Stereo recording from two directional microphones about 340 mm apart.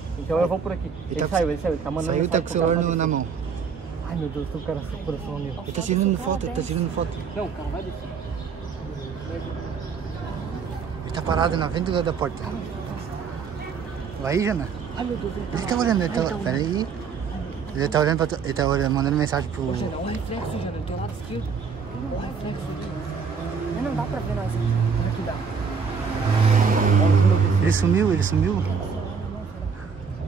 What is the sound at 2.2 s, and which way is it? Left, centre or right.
Speech, right.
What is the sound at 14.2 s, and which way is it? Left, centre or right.
Speech, centre.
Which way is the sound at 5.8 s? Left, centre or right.
Right.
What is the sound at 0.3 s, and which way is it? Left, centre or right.
Speech, centre.